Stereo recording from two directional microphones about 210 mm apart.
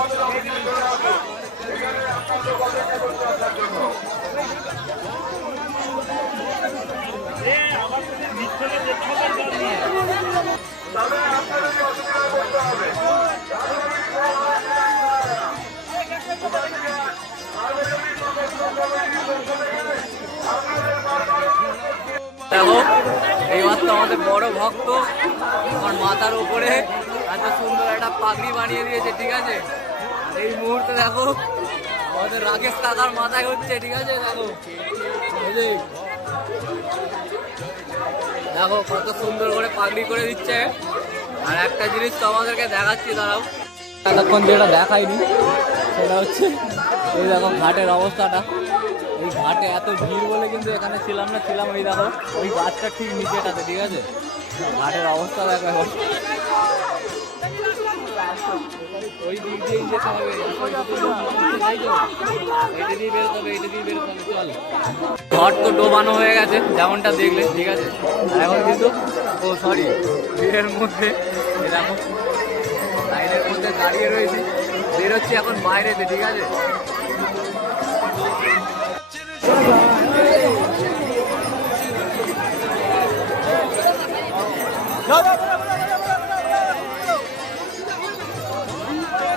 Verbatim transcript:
দেখো এইবার তো আমাদের বড় ভক্ত আমার মাথার উপরে এত সুন্দর একটা পাগড়ি বানিয়ে দিয়েছে, ঠিক আছে। এই মুহূর্তে দেখো আমাদের রাকেশ কাকার মাথায় হচ্ছে, ঠিক আছে। দেখো দেখো কত সুন্দর করে পাগড়ি করে দিচ্ছে। আর একটা জিনিস তো আমাদেরকে দেখাচ্ছি, দাঁড়াও, এতক্ষণ যেটা দেখাইনি সেটা হচ্ছে এই দেখো ঘাটের অবস্থাটা। এই ঘাটে এত ভিড় বলে কিন্তু এখানে ছিলাম না, ছিলাম ওই দেখো ওই গাছটা ঠিক নিচেটাতে, ঠিক আছে। ঘাটের অবস্থা দেখো এখন ওই দিক দিয়েই যেতে হবে, এটা দিয়ে বেরোতে হবে, এটা দিয়ে বেরোতে হবে। চল, ঘট তো ডোবানো হয়ে গেছে যেমনটা দেখলে, ঠিক আছে। এখন কিন্তু ও সরি ভিড়ের মধ্যে দেখো লাইনের মধ্যে দাঁড়িয়ে রয়েছি, বেরোচ্ছি এখন বাইরেতে, ঠিক আছে।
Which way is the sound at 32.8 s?
5° right (ahead or behind).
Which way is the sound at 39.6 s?
5° right (ahead or behind).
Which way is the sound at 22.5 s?
Centre (ahead or behind).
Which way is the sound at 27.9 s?
Centre (ahead or behind).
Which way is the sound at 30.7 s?
15° right (ahead or behind).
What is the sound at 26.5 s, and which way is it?
A man's voice, centre (ahead or behind).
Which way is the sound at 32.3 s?
20° right (ahead or behind).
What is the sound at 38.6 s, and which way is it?
Speech, 15° right (ahead or behind).